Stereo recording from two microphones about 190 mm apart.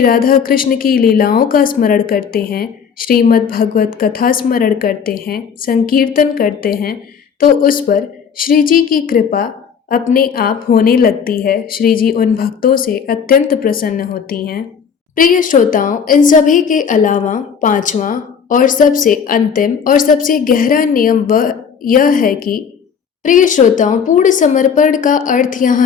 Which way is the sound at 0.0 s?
50° left (ahead or behind).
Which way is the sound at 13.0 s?
50° left (ahead or behind).